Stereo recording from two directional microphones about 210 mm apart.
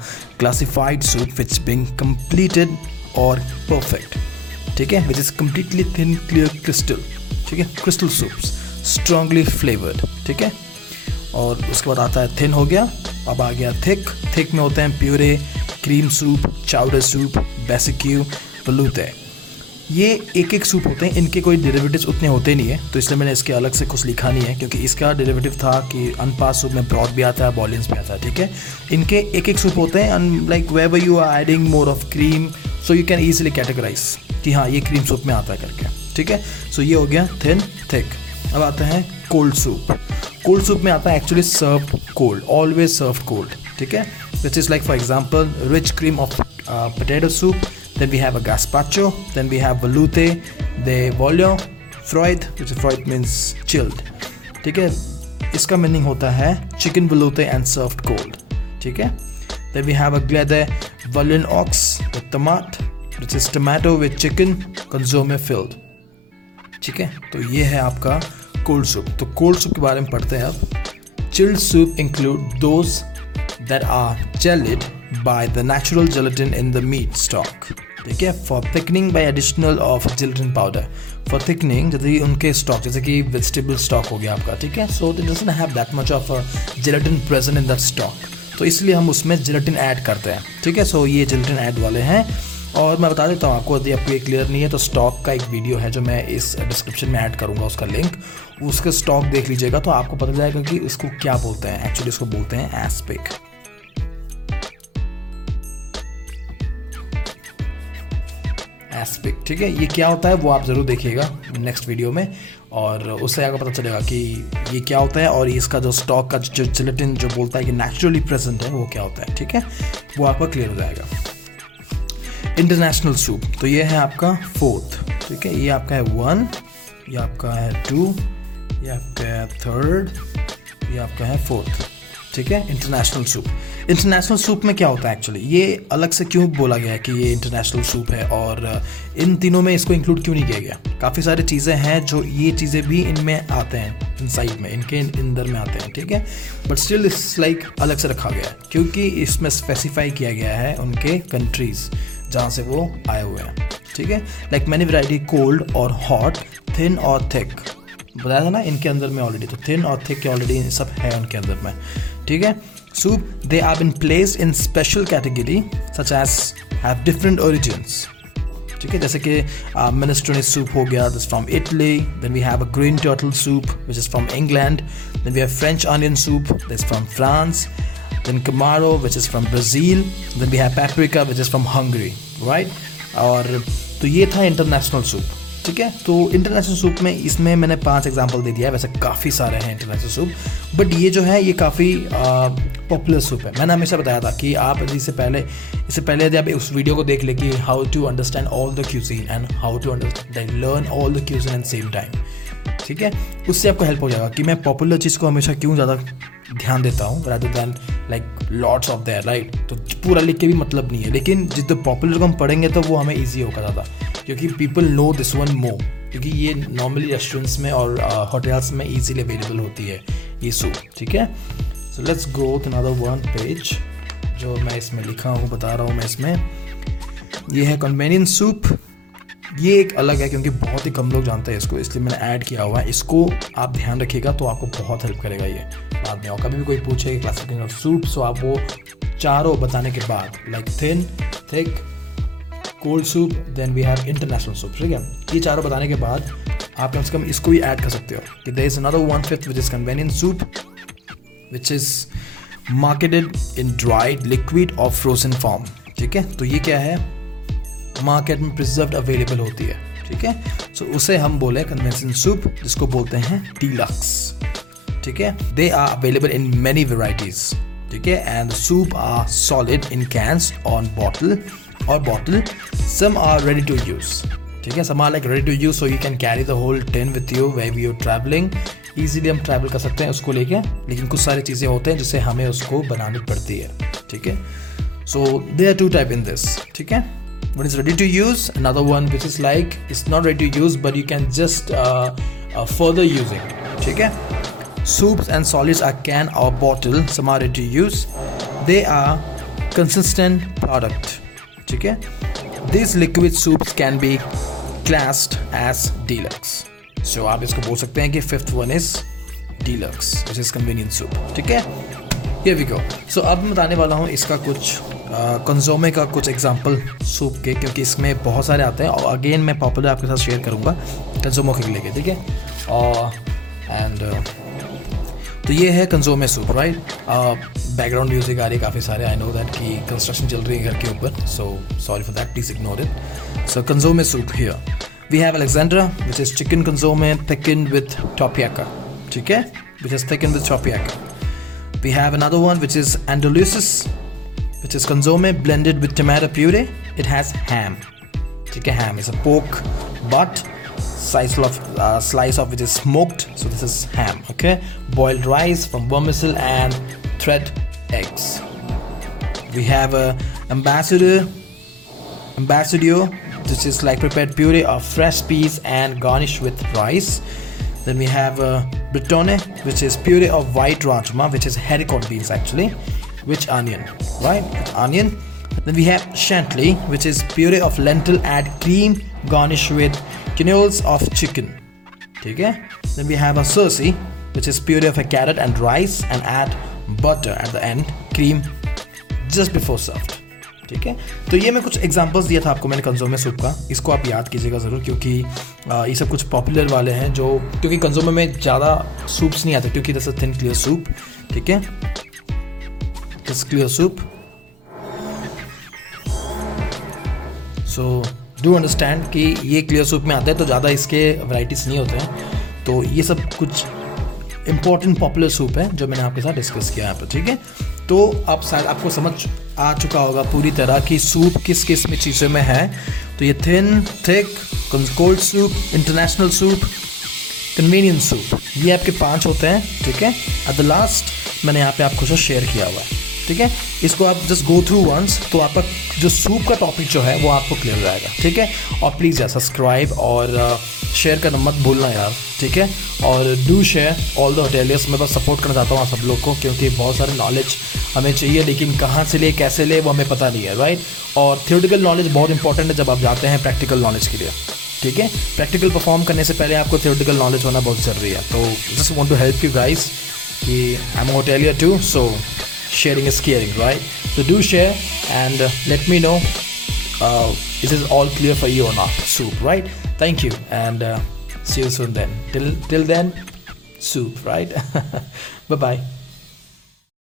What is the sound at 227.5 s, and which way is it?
Speech, 50° left (ahead or behind).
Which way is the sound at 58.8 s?
45° left (ahead or behind).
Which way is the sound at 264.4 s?
Centre (ahead or behind).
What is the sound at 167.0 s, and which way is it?
Speech, 45° left (ahead or behind).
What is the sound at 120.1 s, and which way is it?
Speech, 45° left (ahead or behind).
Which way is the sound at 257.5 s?
Centre (ahead or behind).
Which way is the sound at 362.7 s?
45° left (ahead or behind).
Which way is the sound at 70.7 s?
Centre (ahead or behind).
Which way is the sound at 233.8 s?
40° left (ahead or behind).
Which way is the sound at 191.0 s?
45° left (ahead or behind).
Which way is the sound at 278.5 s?
Centre (ahead or behind).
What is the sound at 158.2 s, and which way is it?
Speech, 40° left (ahead or behind).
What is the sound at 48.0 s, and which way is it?
Speech, 45° left (ahead or behind).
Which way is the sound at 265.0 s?
50° left (ahead or behind).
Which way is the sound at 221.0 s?
40° left (ahead or behind).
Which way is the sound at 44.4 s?
50° left (ahead or behind).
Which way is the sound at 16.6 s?
45° left (ahead or behind).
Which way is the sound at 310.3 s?
45° left (ahead or behind).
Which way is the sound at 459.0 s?
40° left (ahead or behind).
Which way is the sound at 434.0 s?
45° left (ahead or behind).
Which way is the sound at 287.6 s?
50° left (ahead or behind).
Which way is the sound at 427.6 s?
45° left (ahead or behind).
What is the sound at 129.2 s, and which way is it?
Speech, 50° left (ahead or behind).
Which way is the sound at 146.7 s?
45° left (ahead or behind).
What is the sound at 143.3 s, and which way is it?
Speech, 45° left (ahead or behind).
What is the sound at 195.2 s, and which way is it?
Speech, 40° left (ahead or behind).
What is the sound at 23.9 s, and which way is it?
Speech, 45° left (ahead or behind).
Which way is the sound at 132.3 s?
45° left (ahead or behind).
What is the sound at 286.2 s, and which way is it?
Speech, 45° left (ahead or behind).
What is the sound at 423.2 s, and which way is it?
Speech, 50° left (ahead or behind).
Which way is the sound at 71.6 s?
35° left (ahead or behind).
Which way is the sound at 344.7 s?
45° left (ahead or behind).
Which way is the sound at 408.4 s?
45° left (ahead or behind).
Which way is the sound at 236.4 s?
25° left (ahead or behind).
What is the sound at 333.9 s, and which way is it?
Speech, 50° left (ahead or behind).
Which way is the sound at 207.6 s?
40° left (ahead or behind).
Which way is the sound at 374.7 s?
45° left (ahead or behind).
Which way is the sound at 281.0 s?
50° left (ahead or behind).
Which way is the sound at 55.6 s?
45° left (ahead or behind).